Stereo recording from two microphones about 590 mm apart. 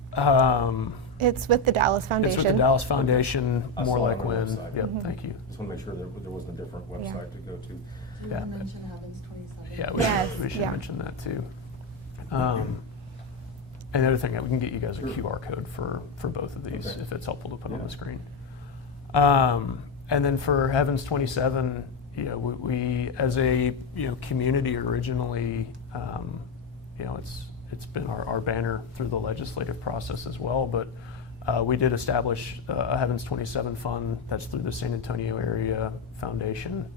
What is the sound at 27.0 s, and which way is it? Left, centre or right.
Speech, left.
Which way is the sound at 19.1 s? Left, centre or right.
Left.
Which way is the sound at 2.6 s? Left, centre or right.
Left.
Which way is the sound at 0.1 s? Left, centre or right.
Left.